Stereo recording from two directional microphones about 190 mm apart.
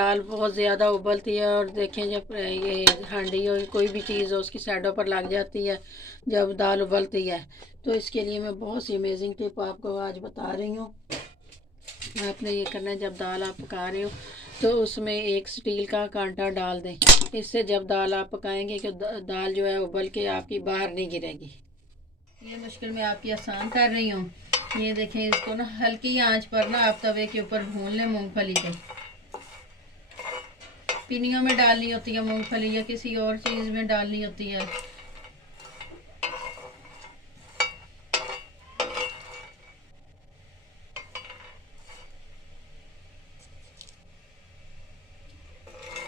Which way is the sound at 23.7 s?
55° right (ahead or behind).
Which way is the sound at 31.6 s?
55° right (ahead or behind).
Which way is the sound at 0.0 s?
5° left (ahead or behind).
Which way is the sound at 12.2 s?
10° left (ahead or behind).